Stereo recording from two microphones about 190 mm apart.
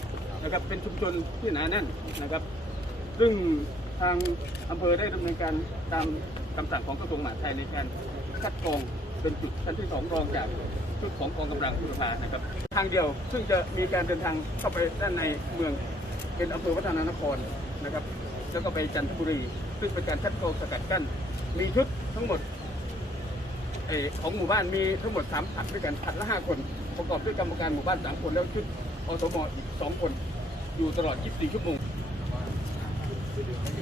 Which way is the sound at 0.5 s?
25° left (ahead or behind).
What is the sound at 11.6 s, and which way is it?
Speech, 25° left (ahead or behind).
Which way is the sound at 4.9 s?
20° left (ahead or behind).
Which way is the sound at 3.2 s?
25° left (ahead or behind).